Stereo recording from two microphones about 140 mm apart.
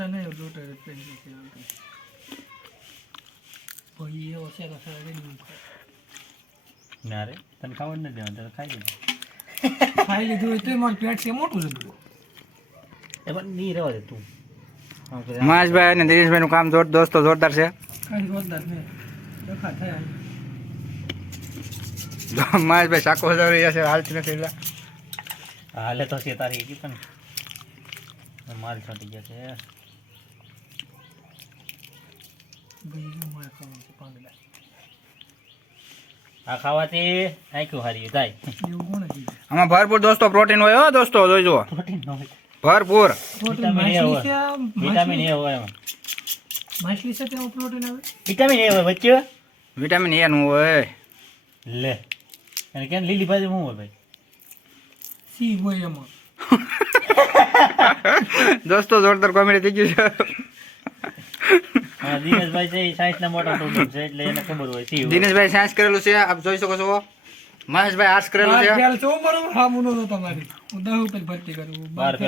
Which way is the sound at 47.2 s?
10° right (ahead or behind).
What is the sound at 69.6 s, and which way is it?
Speech, 15° right (ahead or behind).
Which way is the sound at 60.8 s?
Centre (ahead or behind).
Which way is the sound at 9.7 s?
Centre (ahead or behind).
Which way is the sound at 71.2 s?
15° right (ahead or behind).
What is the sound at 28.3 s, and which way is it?
Speech, 10° right (ahead or behind).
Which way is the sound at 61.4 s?
10° right (ahead or behind).